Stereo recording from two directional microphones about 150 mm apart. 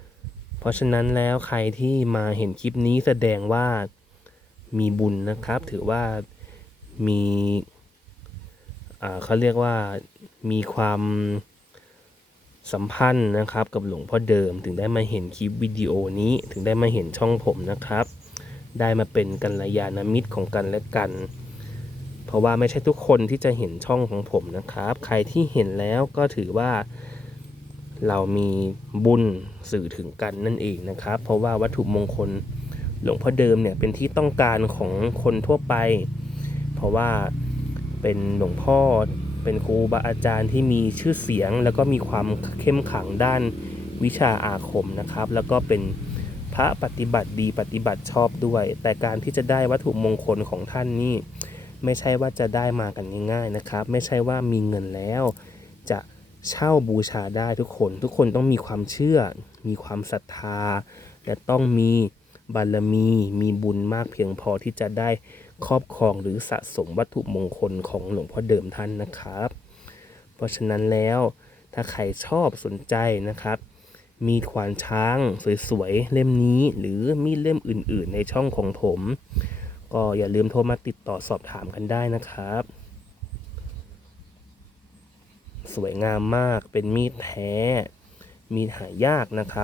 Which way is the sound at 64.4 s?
10° left (ahead or behind).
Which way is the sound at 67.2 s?
Centre (ahead or behind).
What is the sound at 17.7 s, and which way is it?
Speech, 10° left (ahead or behind).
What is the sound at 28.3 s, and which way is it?
Speech, 25° right (ahead or behind).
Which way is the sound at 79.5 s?
15° left (ahead or behind).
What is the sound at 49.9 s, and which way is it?
Speech, centre (ahead or behind).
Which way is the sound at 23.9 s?
Centre (ahead or behind).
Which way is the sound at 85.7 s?
15° left (ahead or behind).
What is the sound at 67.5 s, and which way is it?
Speech, 10° left (ahead or behind).